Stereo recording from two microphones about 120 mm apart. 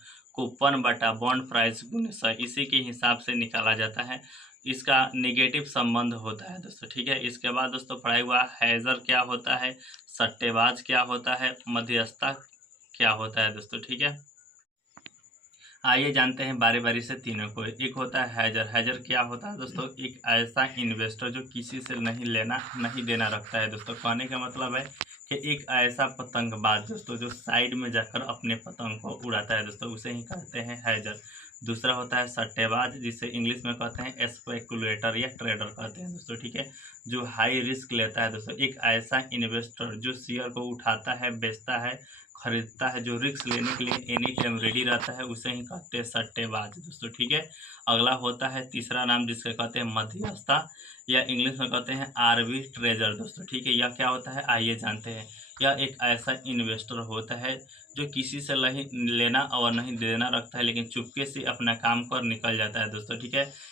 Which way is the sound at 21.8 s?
Centre (ahead or behind).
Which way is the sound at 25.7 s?
20° right (ahead or behind).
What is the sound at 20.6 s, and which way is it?
Speech, centre (ahead or behind).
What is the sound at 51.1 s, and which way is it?
Speech, 10° right (ahead or behind).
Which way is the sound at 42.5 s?
15° right (ahead or behind).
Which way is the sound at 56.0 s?
10° right (ahead or behind).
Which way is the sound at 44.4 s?
10° right (ahead or behind).